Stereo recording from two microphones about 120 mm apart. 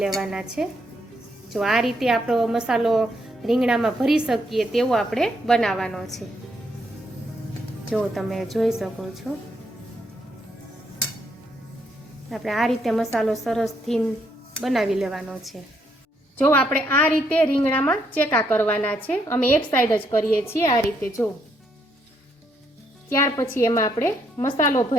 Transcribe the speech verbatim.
લેવાના છે। જો આ રીતે આપણો મસાલો રીંગણામાં ભરી શકીએ તેવો આપણે બનાવવાનો છે। જો તમે જોઈ શકો છો આપણે આ રીતે મસાલો સરસથી બનાવી લેવાનો છે। જો આપણે આ રીતે રીંગણામાં ચેકા કરવાના છે, અમે એક સાઈડ જ કરીએ છીએ આ રીતે। જો ત્યાર પછી એમાં આપણે મસાલો ભરી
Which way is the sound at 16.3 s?
15° left (ahead or behind).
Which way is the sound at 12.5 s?
Centre (ahead or behind).